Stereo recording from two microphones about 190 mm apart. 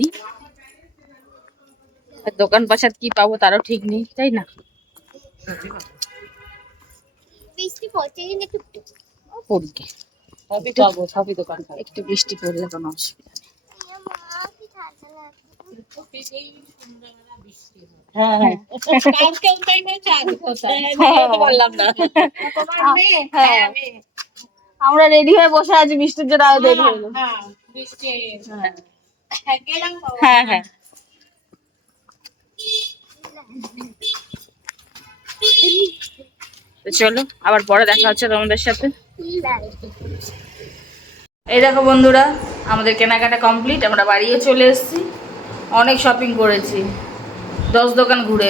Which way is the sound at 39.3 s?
20° right (ahead or behind).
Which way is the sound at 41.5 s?
5° left (ahead or behind).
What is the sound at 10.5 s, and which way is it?
Speech, 25° right (ahead or behind).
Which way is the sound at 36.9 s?
5° right (ahead or behind).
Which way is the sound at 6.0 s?
40° right (ahead or behind).